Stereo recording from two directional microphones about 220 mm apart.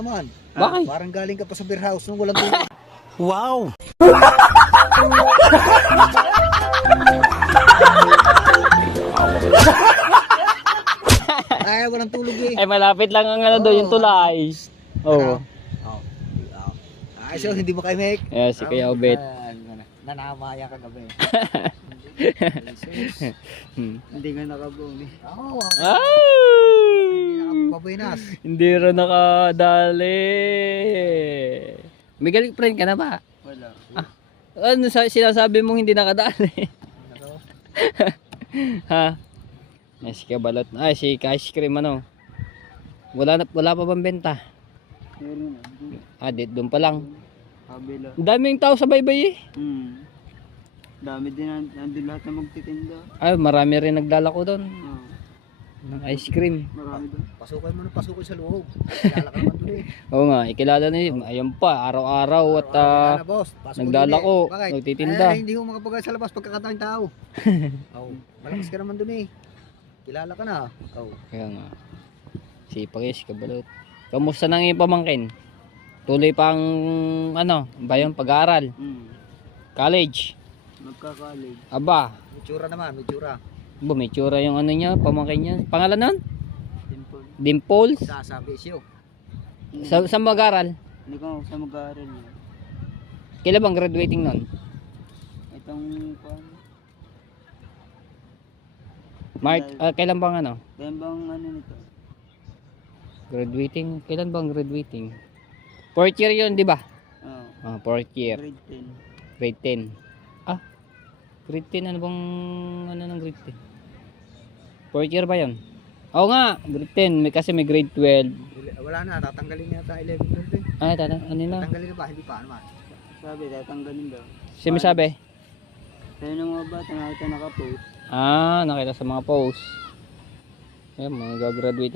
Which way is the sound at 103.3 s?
20° left (ahead or behind).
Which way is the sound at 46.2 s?
40° left (ahead or behind).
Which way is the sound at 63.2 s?
60° left (ahead or behind).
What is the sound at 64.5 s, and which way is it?
Speech, 60° left (ahead or behind).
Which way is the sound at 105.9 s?
15° left (ahead or behind).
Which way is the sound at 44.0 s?
35° left (ahead or behind).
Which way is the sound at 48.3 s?
30° left (ahead or behind).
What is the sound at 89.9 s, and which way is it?
Speech, 30° left (ahead or behind).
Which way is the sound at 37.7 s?
25° left (ahead or behind).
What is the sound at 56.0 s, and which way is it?
Speech, 45° left (ahead or behind).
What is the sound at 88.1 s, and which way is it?
Speech, 65° left (ahead or behind).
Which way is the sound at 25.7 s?
35° left (ahead or behind).